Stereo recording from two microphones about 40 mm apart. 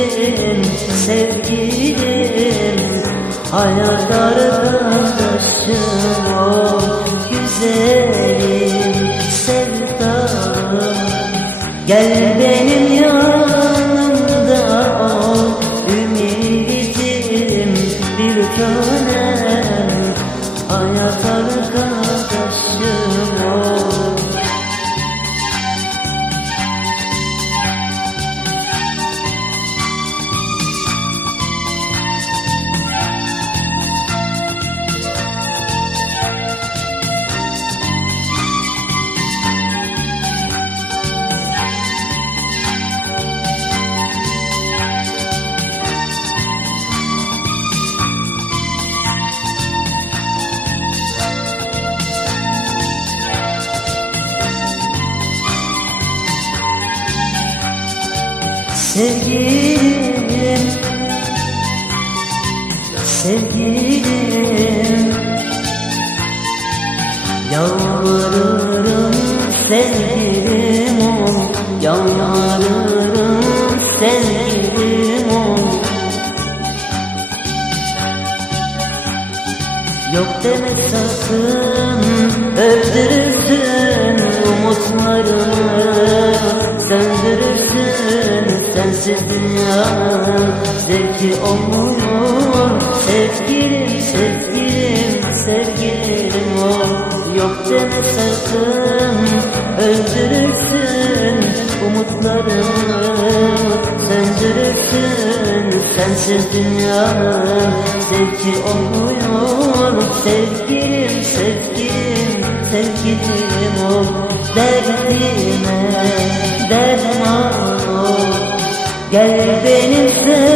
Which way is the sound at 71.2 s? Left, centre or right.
Left.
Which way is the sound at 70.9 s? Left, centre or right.
Left.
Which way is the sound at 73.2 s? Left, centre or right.
Left.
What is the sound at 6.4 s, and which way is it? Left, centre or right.
Music, left.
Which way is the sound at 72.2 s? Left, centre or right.
Left.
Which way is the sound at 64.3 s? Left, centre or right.
Left.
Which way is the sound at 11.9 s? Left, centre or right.
Centre.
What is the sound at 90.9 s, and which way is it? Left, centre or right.
Music, left.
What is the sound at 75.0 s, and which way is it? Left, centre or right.
Music, left.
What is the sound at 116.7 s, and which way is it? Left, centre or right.
Music, left.